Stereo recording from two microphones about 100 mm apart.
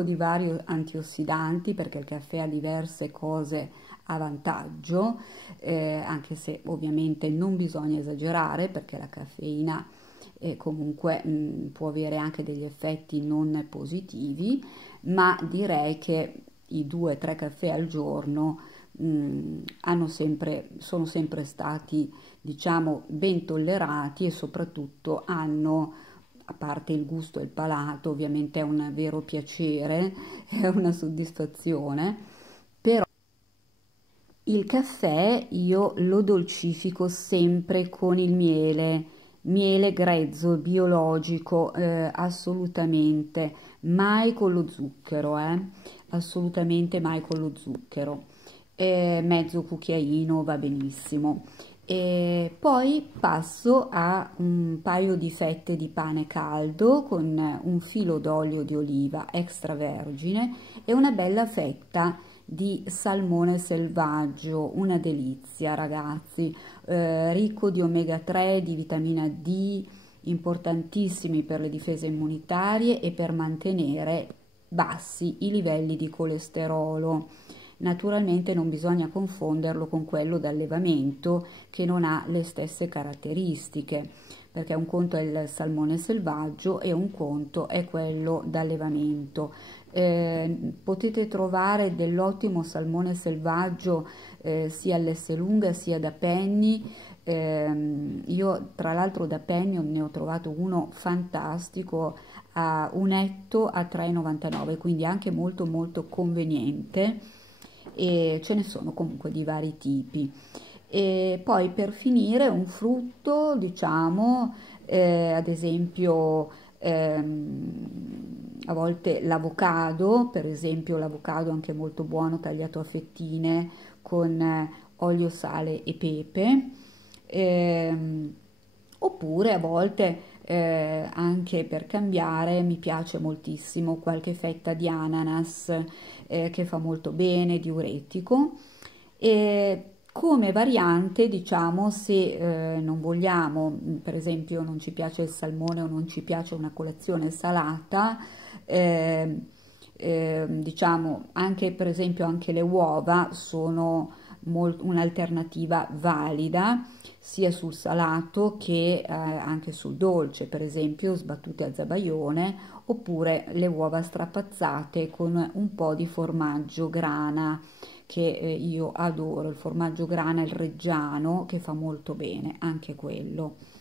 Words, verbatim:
di vari antiossidanti, perché il caffè ha diverse cose a vantaggio, eh, anche se ovviamente non bisogna esagerare, perché la caffeina eh, comunque mh, può avere anche degli effetti non positivi, ma direi che i due o tre caffè al giorno mh, hanno sempre, sono sempre stati, diciamo, ben tollerati, e soprattutto hanno, a parte il gusto e il palato, ovviamente è un vero piacere, è una soddisfazione, però il caffè io lo dolcifico sempre con il miele, miele grezzo, biologico, eh, assolutamente, mai con lo zucchero, eh? assolutamente mai con lo zucchero, eh, mezzo cucchiaino va benissimo. E poi passo a un paio di fette di pane caldo con un filo d'olio di oliva extravergine e una bella fetta di salmone selvaggio, una delizia ragazzi, eh, ricco di omega tre, di vitamina D, importantissimi per le difese immunitarie e per mantenere bassi i livelli di colesterolo. Naturalmente non bisogna confonderlo con quello d'allevamento, che non ha le stesse caratteristiche, perché un conto è il salmone selvaggio e un conto è quello d'allevamento. Eh, potete trovare dell'ottimo salmone selvaggio eh, sia all'Esselunga sia da Penny. Eh, io tra l'altro da Penny ne ho trovato uno fantastico a un etto a tre e novantanove, quindi anche molto molto conveniente, e ce ne sono comunque di vari tipi. E poi per finire un frutto, diciamo, eh, ad esempio ehm, a volte l'avocado, per esempio l'avocado anche molto buono tagliato a fettine con eh, olio, sale e pepe, ehm, oppure a volte eh, anche per cambiare mi piace moltissimo qualche fetta di ananas eh, che fa molto bene, diuretico. E come variante, diciamo, se eh, non vogliamo, per esempio non ci piace il salmone o non ci piace una colazione salata, eh, eh, diciamo anche per esempio anche le uova sono un'alternativa valida sia sul salato che eh, anche sul dolce, per esempio sbattute a zabaione, oppure le uova strapazzate con un po' di formaggio grana, che eh, io adoro, il formaggio grana, il reggiano, che fa molto bene anche quello.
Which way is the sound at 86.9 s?
35° right (ahead or behind).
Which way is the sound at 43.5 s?
35° right (ahead or behind).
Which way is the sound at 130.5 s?
50° right (ahead or behind).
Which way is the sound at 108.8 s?
45° right (ahead or behind).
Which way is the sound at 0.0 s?
45° right (ahead or behind).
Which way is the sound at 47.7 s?
35° right (ahead or behind).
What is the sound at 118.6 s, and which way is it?
Speech, 50° right (ahead or behind).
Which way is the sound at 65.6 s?
50° right (ahead or behind).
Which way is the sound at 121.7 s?
35° right (ahead or behind).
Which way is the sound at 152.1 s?
50° right (ahead or behind).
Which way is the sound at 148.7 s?
55° right (ahead or behind).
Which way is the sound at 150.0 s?
50° right (ahead or behind).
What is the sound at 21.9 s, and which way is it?
Speech, 50° right (ahead or behind).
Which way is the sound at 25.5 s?
35° right (ahead or behind).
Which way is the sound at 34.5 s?
40° right (ahead or behind).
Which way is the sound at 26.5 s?
55° right (ahead or behind).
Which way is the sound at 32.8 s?
40° right (ahead or behind).